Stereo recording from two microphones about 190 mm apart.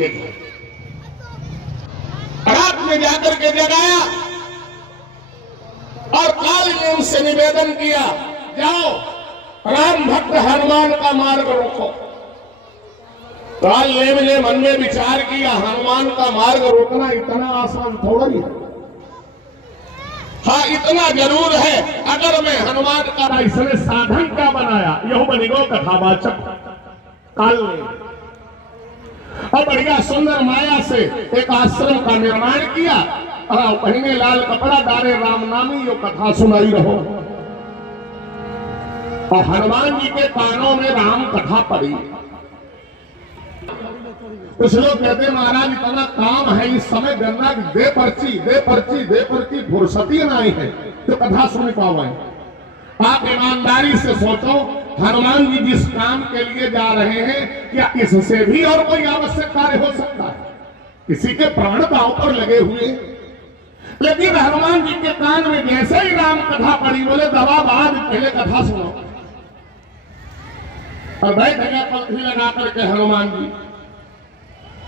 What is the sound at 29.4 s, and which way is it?
A man's voice, 40° right (ahead or behind).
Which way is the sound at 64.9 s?
60° right (ahead or behind).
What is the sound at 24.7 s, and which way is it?
A man's voice, 5° right (ahead or behind).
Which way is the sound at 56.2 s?
65° right (ahead or behind).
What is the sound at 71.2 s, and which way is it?
A man's voice, 50° right (ahead or behind).